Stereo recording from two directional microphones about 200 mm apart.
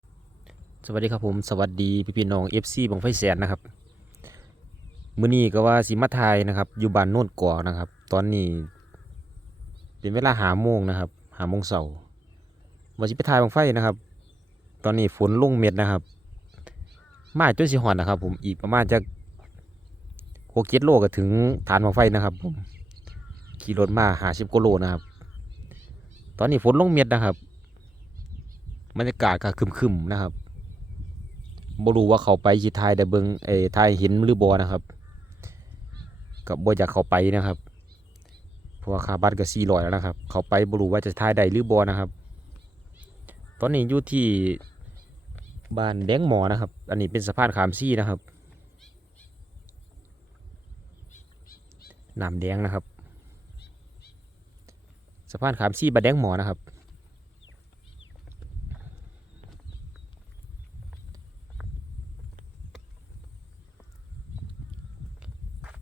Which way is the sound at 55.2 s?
10° right (ahead or behind).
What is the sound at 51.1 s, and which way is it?
Bird, 40° left (ahead or behind).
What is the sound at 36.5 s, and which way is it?
Speech, 15° right (ahead or behind).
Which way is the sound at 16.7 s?
5° right (ahead or behind).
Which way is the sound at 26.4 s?
10° right (ahead or behind).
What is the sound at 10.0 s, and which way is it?
Speech, 20° right (ahead or behind).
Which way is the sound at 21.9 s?
10° right (ahead or behind).